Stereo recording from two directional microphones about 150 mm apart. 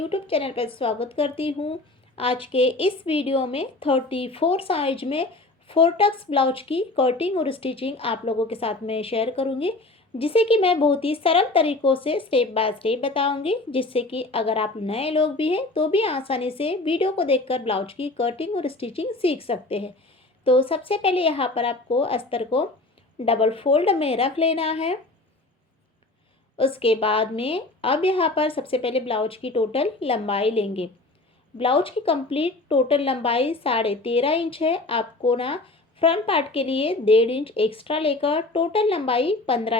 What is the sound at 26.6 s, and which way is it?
Speech, 35° left (ahead or behind).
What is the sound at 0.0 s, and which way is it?
Speech, 40° left (ahead or behind).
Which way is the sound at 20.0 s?
40° left (ahead or behind).